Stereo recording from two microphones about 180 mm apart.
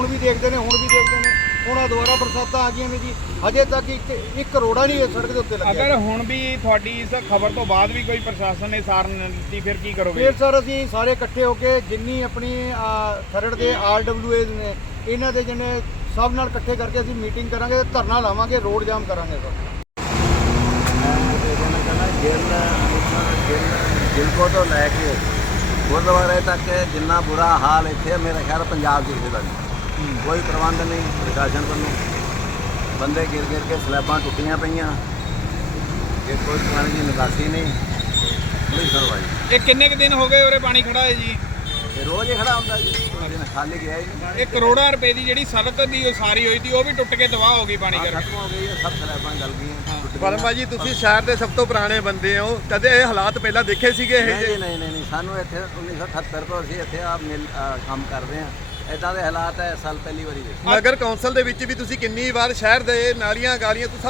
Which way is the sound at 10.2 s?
40° left (ahead or behind).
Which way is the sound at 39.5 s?
40° right (ahead or behind).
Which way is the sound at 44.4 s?
45° right (ahead or behind).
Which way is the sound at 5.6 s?
45° right (ahead or behind).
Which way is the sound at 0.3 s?
35° left (ahead or behind).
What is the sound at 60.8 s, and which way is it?
Speech, centre (ahead or behind).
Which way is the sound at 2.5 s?
40° left (ahead or behind).